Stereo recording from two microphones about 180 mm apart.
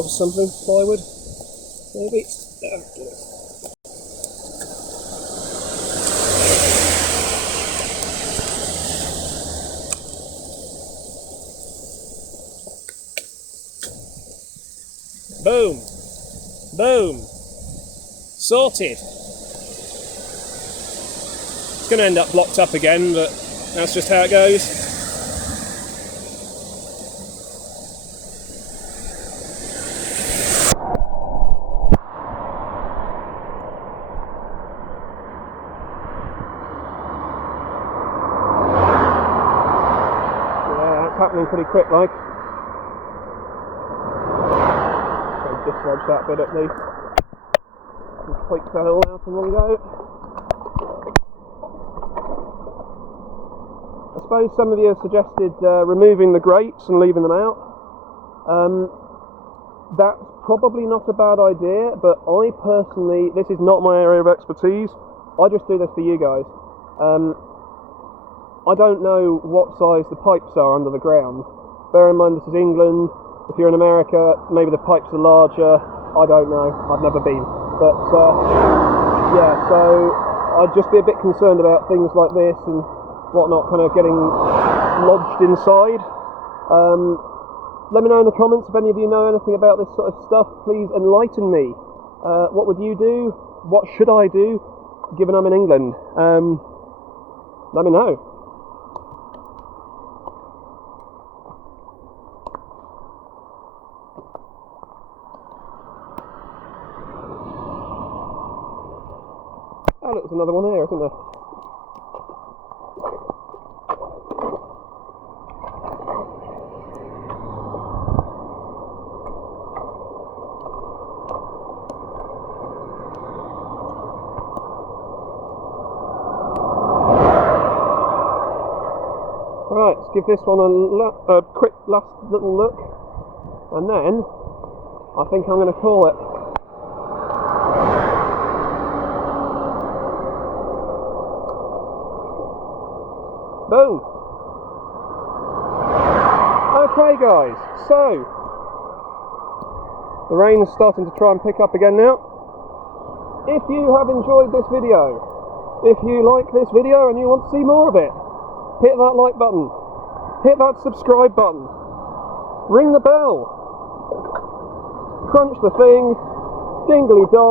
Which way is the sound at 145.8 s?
10° right (ahead or behind).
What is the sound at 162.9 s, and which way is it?
A man's voice, centre (ahead or behind).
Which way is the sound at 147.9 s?
15° right (ahead or behind).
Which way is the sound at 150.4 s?
15° right (ahead or behind).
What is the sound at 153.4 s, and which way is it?
Speech, 10° right (ahead or behind).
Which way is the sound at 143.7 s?
10° right (ahead or behind).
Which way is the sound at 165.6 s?
20° right (ahead or behind).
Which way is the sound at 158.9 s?
15° right (ahead or behind).